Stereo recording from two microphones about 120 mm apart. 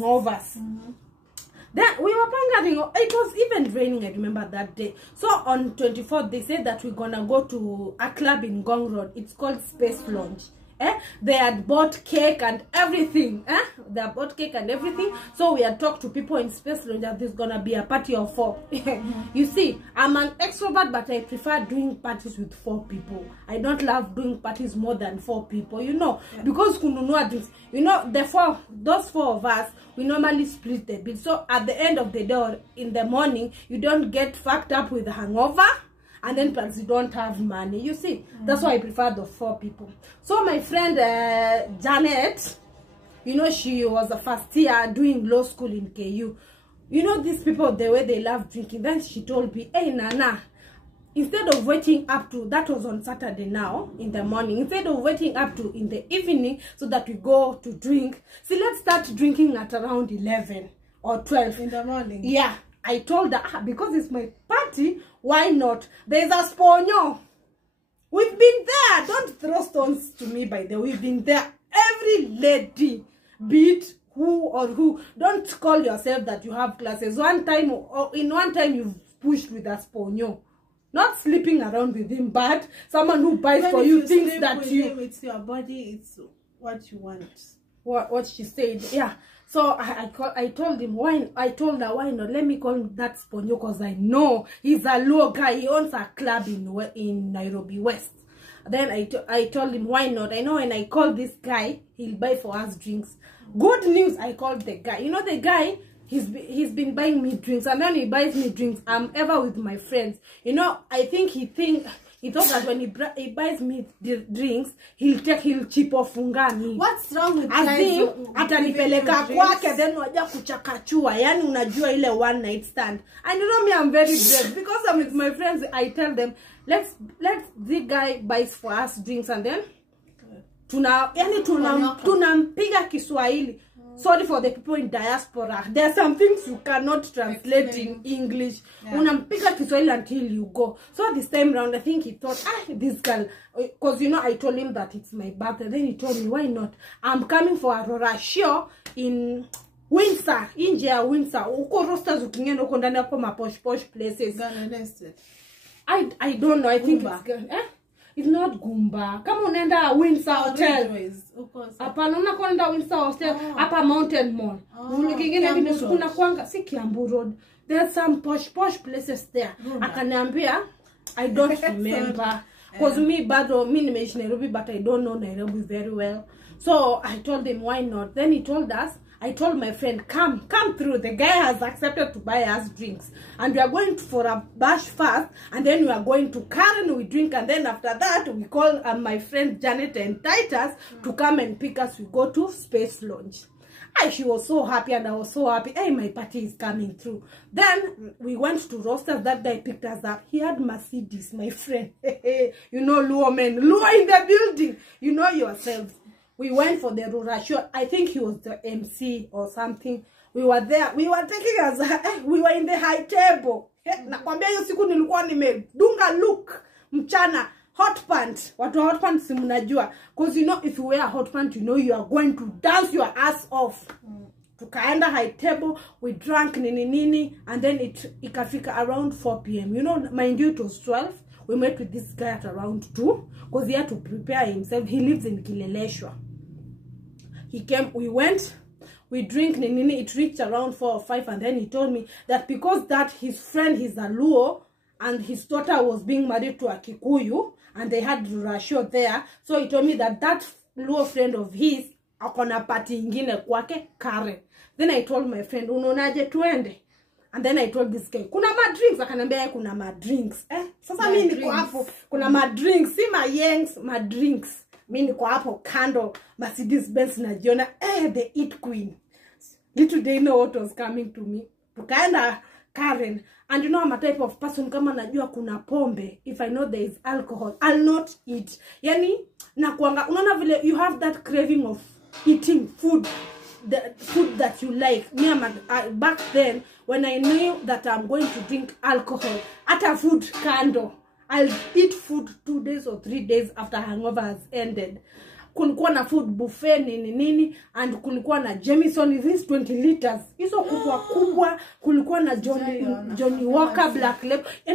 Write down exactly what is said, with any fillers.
All of us. Mm-hmm. Then we were gathering. It was even raining, I remember that day. So on twenty-fourth, they said that we're gonna go to a club in Ngong Road. It's called Space Lounge. Eh? They had bought cake and everything. Eh? They had bought cake and everything. So we had talked to people in Space Lounge that there's gonna be a party of four. Mm-hmm. You see, I'm an extrovert, but I prefer doing parties with four people. I don't love doing parties more than four people, you know. Yeah. Because kununua, you know, the four, those four of us, we normally split the bill. So at the end of the day or in the morning, you don't get fucked up with a hangover. And then plus you don't have money. You see, mm-hmm. That's why I prefer the four people. So my friend uh, Janet, you know, she was a first year doing law school in K U. You know, these people, the way they love drinking. Then she told me, hey, Nana, instead of waiting up to, that was on Saturday now, in the morning, instead of waiting up to in the evening so that we go to drink, see, let's start drinking at around eleven or twelve. In the morning? Yeah. I told her, ah, because it's my party, why not? There's a Sponyo. We've been there. Don't throw stones to me, by the way. We've been there. Every lady, be it who or who, don't call yourself that you have classes. One time, or in one time, you've pushed with a Sponyo. Not sleeping around with him, but someone who buys Even for you, you thinks that you... Him, it's your body, it's what you want. What, what she said, yeah. So I I, call, I told him why I told her why not let me call him that Sponyo because I know he's a low guy. He owns a club in in Nairobi West. Then I I told him why not. I know when I call this guy, he'll buy for us drinks. Good news, I called the guy. You know the guy, he's he's been buying me drinks, and then he buys me drinks. I'm ever with my friends. You know, I think he think. He thought that when he, he buys me drinks, he'll take, he'll chip off fungani. What's wrong with guys? Atanipeleka kwake, then waja kuchakachua. Yani unajua ile one night stand. And you know me, I'm very brave. Because I'm with my friends, I tell them, let's, let's, the guy buys for us drinks and then, tuna, yani tuna, tunampiga Kiswahili. Sorry for the people in diaspora. There are some things you cannot translate Explain. in English. Yeah. Unampiga Kiswahili until you go. So this time round, I think he thought, ah, this girl, because you know, I told him that it's my birthday. Then he told me, why not? I'm coming for Aurora show in Windsor, India, Windsor. Uko rosters ukingeno kondani kwa ma posh posh places. Ghana Estate. I I don't know. I think Goomba. It's good. Eh? It's not Goomba. Kama unaenda Windsor Hotel. Of course. Hapana unakwenda Windsor Hotel hapa oh. Mountain Mall. Ule kingine hivi kuna kwanga si Kiambu Road. There's some posh posh places there. Akaniambia I don't remember because yeah. me bado me nimeishi Nairobi but I don't know Nairobi very well. So I told him why not. Then he told us, I told my friend, come, come through. The guy has accepted to buy us drinks. And we are going for a bash first. And then we are going to Karen, we drink. And then after that, we call uh, my friend Janet and Titus mm. to come and pick us. We go to Space Lounge. And she was so happy and I was so happy. Hey, my party is coming through. Then we went to Rosters. That guy picked us up. He had Mercedes, my friend. You know, Luo men. Luo in the building. You know yourselves. We went for the Rura show. I think he was the M C or something. We were there. We were taking us. We were in the high table. Nakwambia hiyo siku nilikuwa nimedunga look mchana hot pant. Watu hot pant si mnajua. Because you know if you wear a hot pant, you know you are going to dance your ass off. Mm. Tukaenda high table. We drank nini nini. And then it ikafika around four P M You know, mind you, it was twelve. We met with this guy at around two. Because he had to prepare himself. He lives in Kileleshwa. He came, we went, we drink, nini, it reached around four or five, and then he told me that because that his friend, he's a Luo, and his daughter was being married to a Kikuyu, and they had Rurasho there, so he told me that that Luo friend of his, akona party ingine kwake, Karen. Then I told my friend, unonaje tuende? And then I told this guy, kuna ma drinks, akanambia kuna ma drinks. Eh? Sasa mimi niko hapo, kuna ma drinks, si ma yengs, ma drinks. Mimi niko hapo kando, Mercedes Benz na jiona, eh, the Eat Queen. Little they know what was coming to me. Tukaenda Karen. And you know I'm a type of person, kama najua kuna pombe, if I know there is alcohol, I'll not eat. Yani, nakuanga, unaona vile, you have that craving of eating food. The food that you like. Me, I'm a, uh, back then, when I knew that I'm going to drink alcohol, at a food candle, I'll eat food two days or three days after hangover has ended. Kulikuwa na food buffet nini nini, and kulikuwa na Jameson, is this twenty liters. Iso kubwa kubwa, kulikuwa na Johnny, Johnny Walker Black Label.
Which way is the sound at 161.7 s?
10° right (ahead or behind).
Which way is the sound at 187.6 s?
20° right (ahead or behind).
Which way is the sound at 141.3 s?
15° right (ahead or behind).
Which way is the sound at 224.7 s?
20° right (ahead or behind).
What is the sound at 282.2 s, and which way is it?
Speech, 15° right (ahead or behind).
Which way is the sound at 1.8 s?
15° right (ahead or behind).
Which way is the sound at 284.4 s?
15° right (ahead or behind).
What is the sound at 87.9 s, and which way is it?
Speech, 15° right (ahead or behind).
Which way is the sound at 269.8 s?
20° right (ahead or behind).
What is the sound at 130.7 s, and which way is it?
A woman's voice, 15° right (ahead or behind).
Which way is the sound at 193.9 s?
15° right (ahead or behind).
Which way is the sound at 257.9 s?
15° right (ahead or behind).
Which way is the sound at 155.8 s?
15° right (ahead or behind).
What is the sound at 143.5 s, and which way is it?
Speech, 15° right (ahead or behind).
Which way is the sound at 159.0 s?
15° right (ahead or behind).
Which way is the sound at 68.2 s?
20° right (ahead or behind).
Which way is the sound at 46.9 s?
15° right (ahead or behind).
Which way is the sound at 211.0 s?
20° right (ahead or behind).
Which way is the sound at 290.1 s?
15° right (ahead or behind).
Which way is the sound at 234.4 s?
15° right (ahead or behind).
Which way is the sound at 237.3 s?
20° right (ahead or behind).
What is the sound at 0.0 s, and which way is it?
A woman's voice, 15° right (ahead or behind).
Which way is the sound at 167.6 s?
15° right (ahead or behind).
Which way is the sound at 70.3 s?
15° right (ahead or behind).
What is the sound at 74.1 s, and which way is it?
Speech, 15° right (ahead or behind).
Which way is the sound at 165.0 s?
5° right (ahead or behind).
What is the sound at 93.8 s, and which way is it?
A woman's voice, 15° right (ahead or behind).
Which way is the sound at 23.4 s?
15° right (ahead or behind).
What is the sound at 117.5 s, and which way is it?
A woman's voice, 15° right (ahead or behind).